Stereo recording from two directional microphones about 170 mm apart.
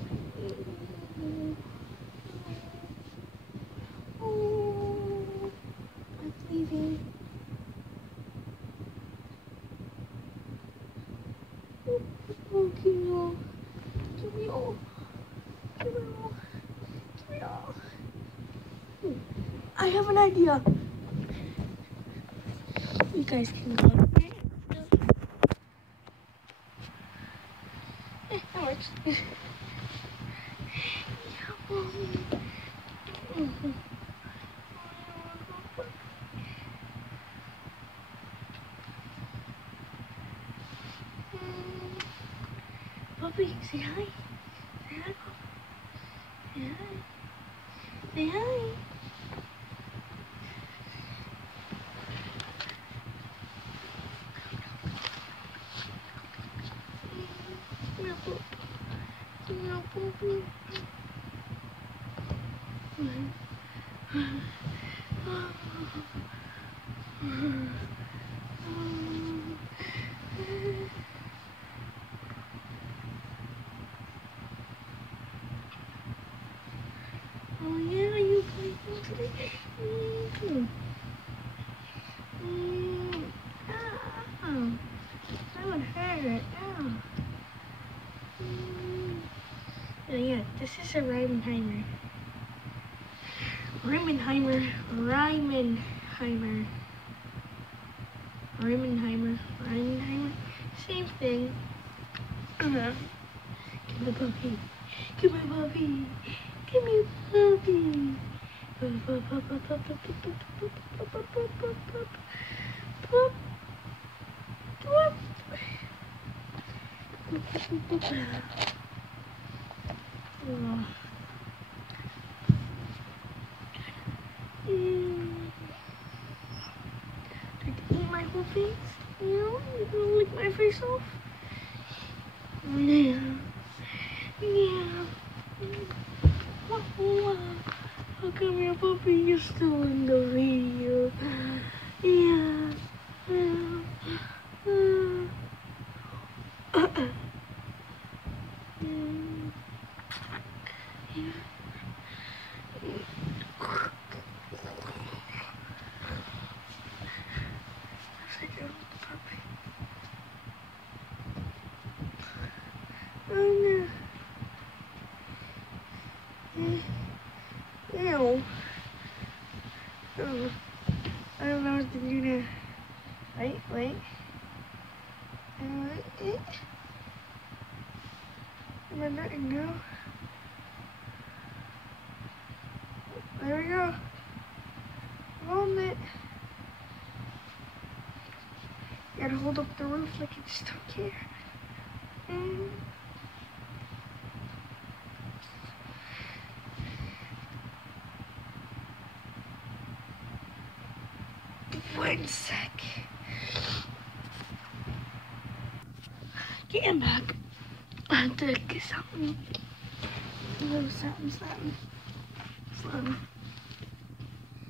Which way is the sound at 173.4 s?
5° left (ahead or behind).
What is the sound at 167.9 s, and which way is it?
A child's voice, 20° left (ahead or behind).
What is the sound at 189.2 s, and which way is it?
Speech, centre (ahead or behind).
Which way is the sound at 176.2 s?
5° left (ahead or behind).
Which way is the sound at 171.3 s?
5° left (ahead or behind).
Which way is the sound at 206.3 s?
15° left (ahead or behind).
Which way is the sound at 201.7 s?
Centre (ahead or behind).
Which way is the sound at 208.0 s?
Centre (ahead or behind).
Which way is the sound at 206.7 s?
35° left (ahead or behind).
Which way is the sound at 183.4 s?
5° left (ahead or behind).